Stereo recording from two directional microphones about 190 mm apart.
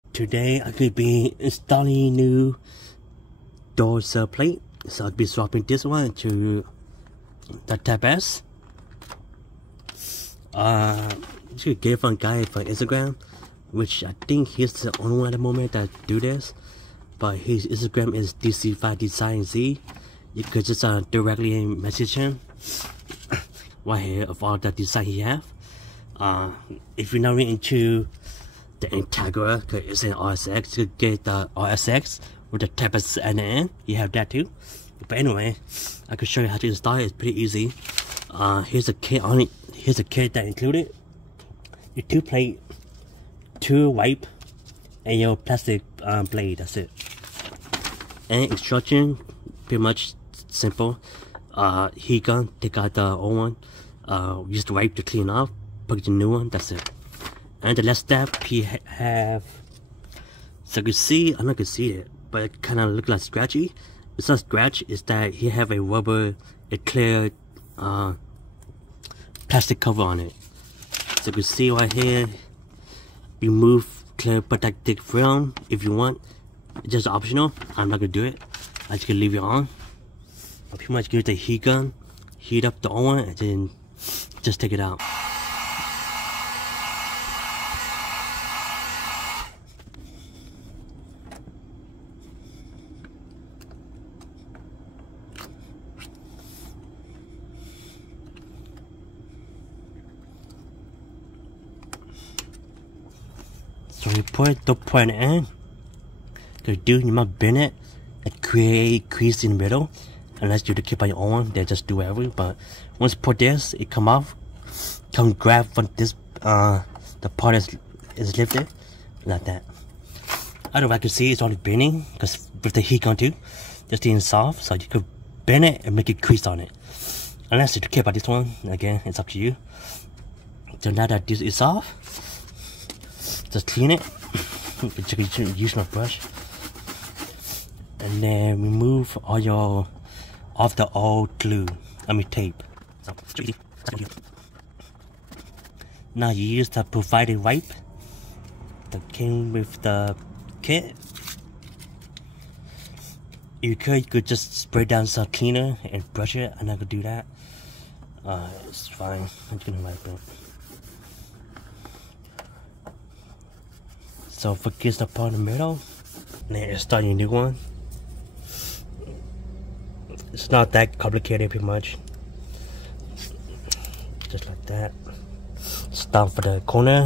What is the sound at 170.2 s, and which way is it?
Speech, 35° left (ahead or behind).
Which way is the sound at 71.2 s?
25° left (ahead or behind).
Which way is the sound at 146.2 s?
35° left (ahead or behind).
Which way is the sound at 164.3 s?
30° left (ahead or behind).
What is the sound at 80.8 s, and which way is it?
Speech, 50° left (ahead or behind).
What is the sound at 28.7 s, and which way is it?
Speech, 25° left (ahead or behind).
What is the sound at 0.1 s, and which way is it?
Speech, 40° left (ahead or behind).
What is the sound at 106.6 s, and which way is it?
Speech, 25° left (ahead or behind).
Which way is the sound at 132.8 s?
20° left (ahead or behind).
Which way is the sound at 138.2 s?
30° left (ahead or behind).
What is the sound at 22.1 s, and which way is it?
Speech, 40° left (ahead or behind).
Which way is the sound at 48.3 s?
25° left (ahead or behind).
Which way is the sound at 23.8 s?
30° left (ahead or behind).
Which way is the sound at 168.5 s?
35° left (ahead or behind).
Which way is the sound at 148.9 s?
40° left (ahead or behind).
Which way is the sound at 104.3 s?
25° left (ahead or behind).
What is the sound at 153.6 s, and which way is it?
Speech, 35° left (ahead or behind).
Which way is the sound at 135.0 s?
25° left (ahead or behind).